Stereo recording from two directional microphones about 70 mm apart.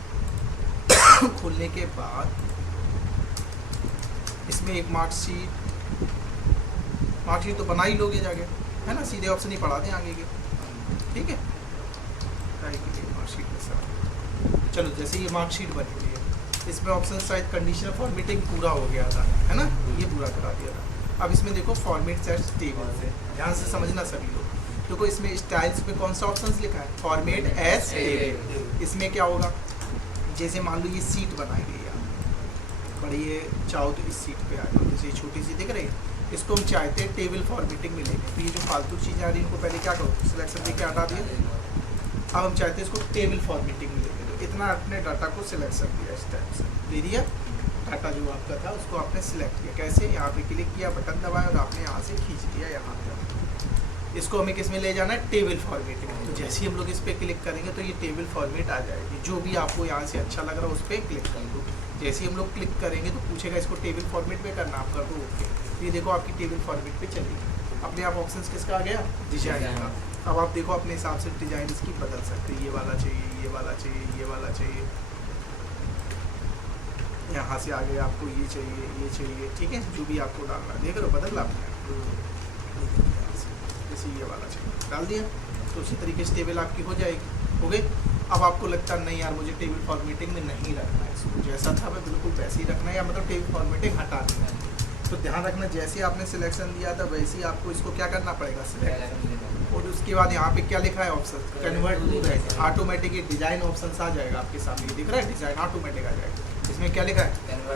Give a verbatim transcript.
खोलने के बाद इसमें एक मार्कशीट मार्कशीट तो बना ही लोगे जाके, है ना, सीधे ऑप्शन ही पढ़ा दें आगे के, ठीक है। मार्कशीट के साथ चलो, जैसे ये मार्कशीट बनी हुई है, इसमें ऑप्शन शायद कंडीशनल फॉर्मेटिंग पूरा हो गया था, है ना, ये पूरा करा दिया था। अब इसमें देखो फॉर्मेट सेट्स टेबल से, ध्यान से समझना सभी लोग। देखो इसमें स्टाइल्स पे कौन सा ऑप्शन लिखा है, फॉर्मेट एज टेबल। इसमें क्या होगा, जैसे मान लो ये सीट बनाई गई है, बड़ी है, चाहो तो इस सीट पे आ जाओ, जैसे छोटी सी दिख रही है, इसको हम चाहते हैं टेबल फॉर्मेटिंग में लेंगे। तो ये जो फालतू चीज़ें आ रही है इनको पहले क्या करो, सिलेक्शन देके हटा दिए। अब हम चाहते हैं इसको टेबल फॉर्मेटिंग में लेंगे, तो इतना अपने डाटा को सिलेक्शन दिया, इस टाइप से दे दिया। डाटा जो आपका था उसको आपने सिलेक्ट किया, कैसे, यहाँ पे क्लिक किया, बटन दबाया और आपने यहाँ से खींच दिया यहाँ पे। इसको हमें किस में ले जाना है, टेबल फॉर्मेटिंग। तो जैसे ही हम लोग इस पर क्लिक करेंगे तो ये टेबल फॉर्मेट आ जाएगी। जो भी आपको यहाँ से अच्छा लग रहा है उस पर क्लिक कर दो। जैसे ही हम लोग क्लिक करेंगे तो पूछेगा इसको टेबल फॉर्मेट पे करना, आप कर दो ओके। तो ये देखो आपकी टेबल फॉर्मेट पे चलेगी। अपने आप ऑप्शंस किसका आ गया, डिजाइन का। अब आप देखो अपने हिसाब से डिजाइन इसकी बदल सकते हैं, ये वाला चाहिए, ये वाला चाहिए, ये वाला चाहिए, यहाँ से आगे आपको ये चाहिए, ये चाहिए, ठीक है, जो भी आपको डालना है। देख लो बदल आपने, जैसे ये वाला चाहिए डाल दिया, तो उसी तरीके से टेबल आपकी हो जाएगी। हो गई। अब आपको लगता है नहीं यार मुझे टेबल फॉर्मेटिंग में नहीं रखना है, इसको जैसा था मैं बिल्कुल वैसे ही रखना है, या मतलब टेबल फॉर्मेटिंग हटा देना है। तो ध्यान रखना, जैसे आपने सिलेक्शन दिया था वैसे ही आपको इसको क्या करना पड़ेगा, सिलेक्ट। और उसके बाद यहाँ पे क्या लिखा है option, convert to text. Automatic design option आ जाएगा आपके सामने, दिख रहा है डिजाइन ऑटोमेटिक आ जाएगा। इसमें क्या लिखा है,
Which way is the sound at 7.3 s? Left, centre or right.
Centre.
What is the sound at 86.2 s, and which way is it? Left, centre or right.
Speech, centre.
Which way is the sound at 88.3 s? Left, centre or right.
Centre.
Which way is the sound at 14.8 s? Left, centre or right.
Centre.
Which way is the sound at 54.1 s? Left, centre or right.
Centre.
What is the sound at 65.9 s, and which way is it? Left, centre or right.
Speech, centre.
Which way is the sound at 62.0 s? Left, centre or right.
Centre.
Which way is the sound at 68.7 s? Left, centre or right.
Centre.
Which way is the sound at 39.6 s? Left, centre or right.
Centre.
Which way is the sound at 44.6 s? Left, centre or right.
Centre.